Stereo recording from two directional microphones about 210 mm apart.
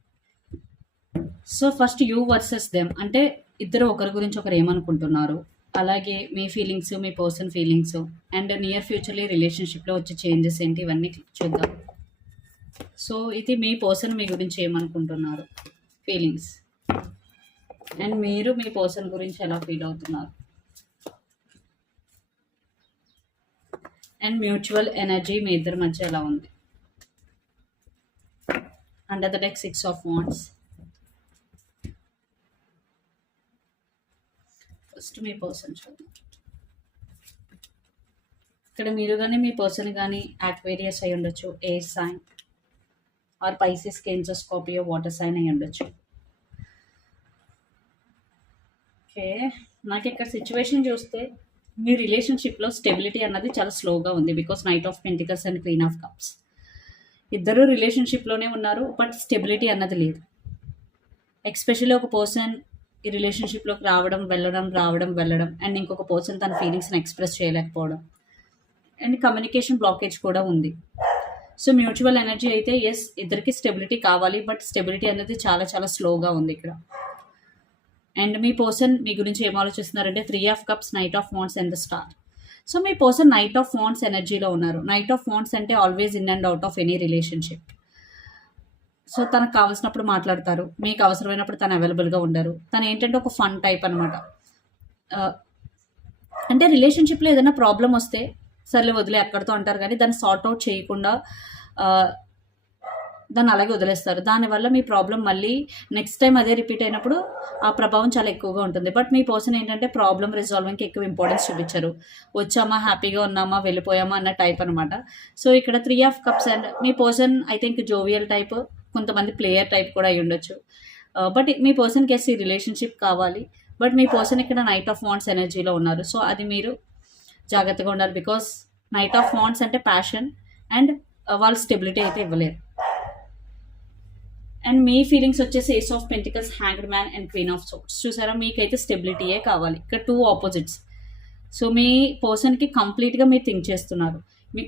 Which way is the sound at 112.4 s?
20° right (ahead or behind).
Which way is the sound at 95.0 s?
20° right (ahead or behind).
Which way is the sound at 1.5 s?
20° right (ahead or behind).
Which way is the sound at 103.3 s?
20° right (ahead or behind).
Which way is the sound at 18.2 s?
25° right (ahead or behind).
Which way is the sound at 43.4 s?
20° right (ahead or behind).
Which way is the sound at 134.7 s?
20° right (ahead or behind).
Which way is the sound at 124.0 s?
20° right (ahead or behind).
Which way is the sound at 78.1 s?
20° right (ahead or behind).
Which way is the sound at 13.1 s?
20° right (ahead or behind).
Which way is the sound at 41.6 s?
20° right (ahead or behind).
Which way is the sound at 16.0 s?
20° right (ahead or behind).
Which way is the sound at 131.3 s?
25° right (ahead or behind).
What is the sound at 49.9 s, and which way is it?
Speech, 20° right (ahead or behind).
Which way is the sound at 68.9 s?
20° right (ahead or behind).